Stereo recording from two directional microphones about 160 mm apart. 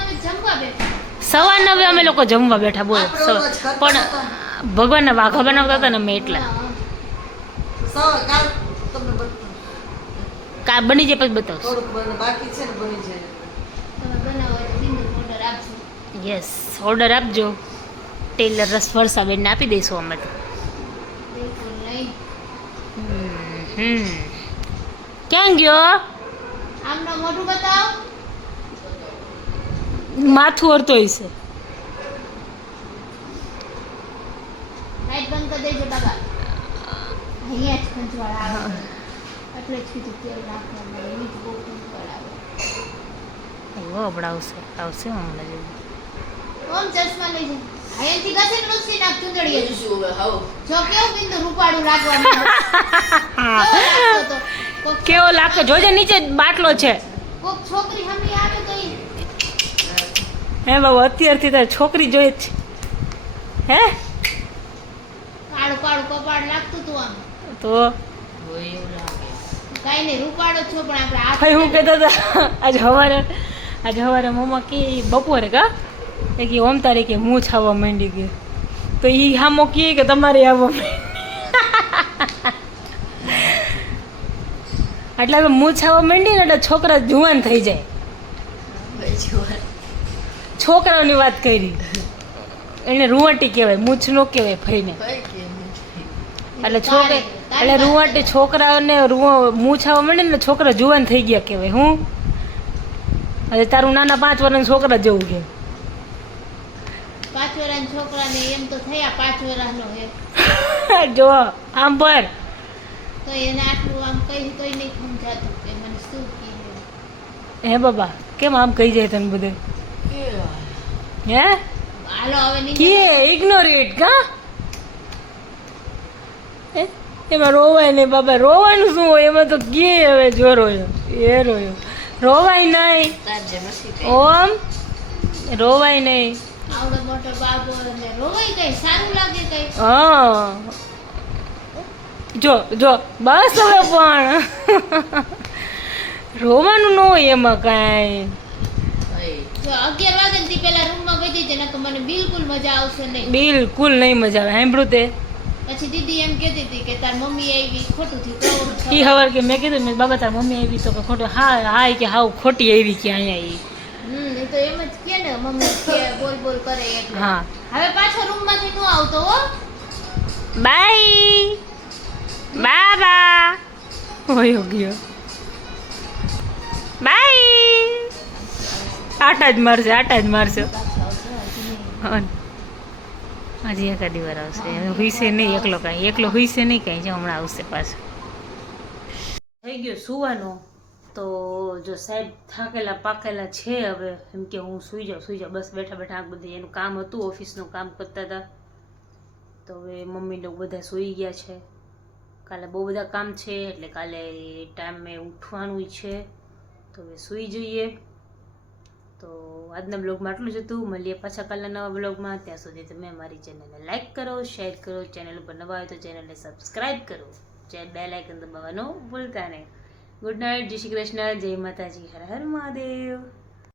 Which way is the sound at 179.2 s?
15° left (ahead or behind).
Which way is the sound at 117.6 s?
15° right (ahead or behind).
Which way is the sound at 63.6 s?
15° right (ahead or behind).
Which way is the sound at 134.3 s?
15° right (ahead or behind).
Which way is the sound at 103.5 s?
15° right (ahead or behind).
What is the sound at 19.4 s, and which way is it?
A woman's voice, 20° left (ahead or behind).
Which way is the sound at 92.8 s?
15° right (ahead or behind).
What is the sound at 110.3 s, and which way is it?
Speech, 15° right (ahead or behind).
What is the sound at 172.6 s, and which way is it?
A woman's voice, 10° left (ahead or behind).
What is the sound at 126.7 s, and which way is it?
A woman's voice, 25° right (ahead or behind).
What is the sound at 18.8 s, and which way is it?
A woman's voice, 45° left (ahead or behind).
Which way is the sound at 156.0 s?
50° left (ahead or behind).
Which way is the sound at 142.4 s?
10° right (ahead or behind).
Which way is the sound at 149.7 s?
50° left (ahead or behind).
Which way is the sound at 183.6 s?
15° left (ahead or behind).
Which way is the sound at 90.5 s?
20° right (ahead or behind).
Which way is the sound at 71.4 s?
15° right (ahead or behind).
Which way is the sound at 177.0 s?
10° left (ahead or behind).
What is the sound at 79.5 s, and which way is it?
Cat, 5° right (ahead or behind).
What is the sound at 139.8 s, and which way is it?
A man's voice, 15° right (ahead or behind).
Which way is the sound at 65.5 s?
50° left (ahead or behind).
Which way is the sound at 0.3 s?
55° left (ahead or behind).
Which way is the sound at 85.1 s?
20° right (ahead or behind).